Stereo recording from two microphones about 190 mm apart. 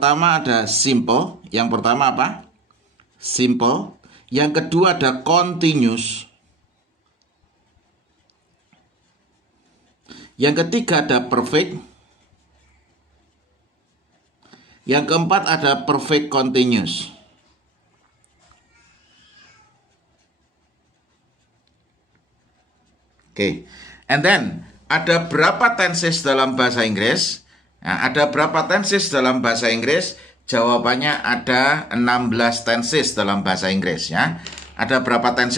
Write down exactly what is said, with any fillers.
pertama ada simple. Yang pertama apa? Simple. Yang kedua ada continuous. Yang ketiga ada perfect. Yang keempat ada perfect continuous. Oke, okay. And then ada berapa tenses dalam bahasa Inggris? Nah, ada berapa tenses dalam bahasa Inggris? Jawabannya ada enam belas tenses dalam bahasa Inggris ya. Ada berapa tenses?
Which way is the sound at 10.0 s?
30° right (ahead or behind).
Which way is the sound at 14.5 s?
25° right (ahead or behind).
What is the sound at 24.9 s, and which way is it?
Speech, centre (ahead or behind).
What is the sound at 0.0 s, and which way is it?
Speech, 30° right (ahead or behind).